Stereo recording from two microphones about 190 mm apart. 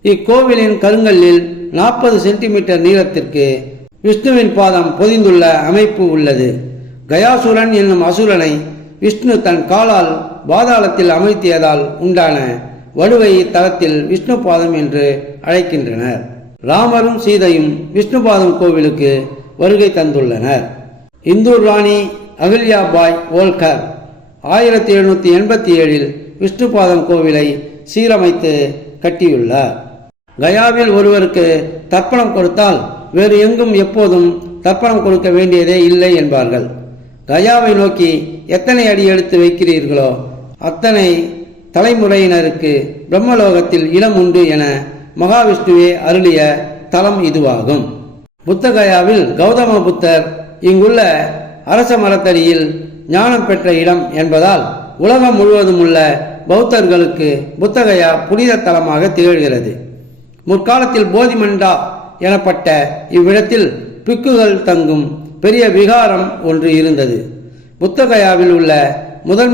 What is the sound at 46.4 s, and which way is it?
A man's voice, 50° left (ahead or behind).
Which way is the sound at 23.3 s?
45° left (ahead or behind).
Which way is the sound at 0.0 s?
50° left (ahead or behind).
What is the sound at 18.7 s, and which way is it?
A man's voice, 50° left (ahead or behind).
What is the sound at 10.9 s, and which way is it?
A man's voice, 50° left (ahead or behind).